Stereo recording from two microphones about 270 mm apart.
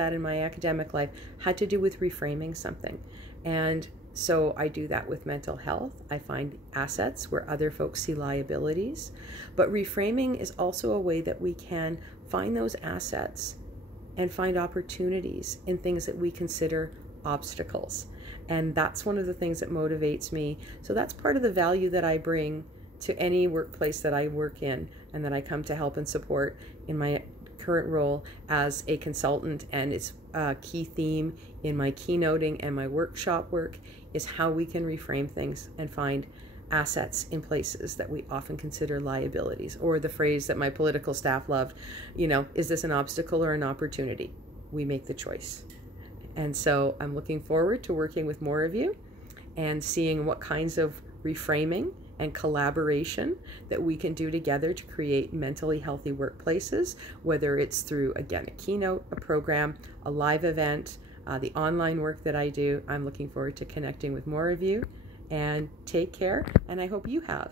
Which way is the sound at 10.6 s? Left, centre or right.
Centre.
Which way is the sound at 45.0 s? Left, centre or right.
Centre.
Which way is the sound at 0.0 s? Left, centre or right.
Centre.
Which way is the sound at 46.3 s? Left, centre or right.
Centre.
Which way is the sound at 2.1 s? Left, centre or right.
Centre.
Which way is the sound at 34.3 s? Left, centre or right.
Centre.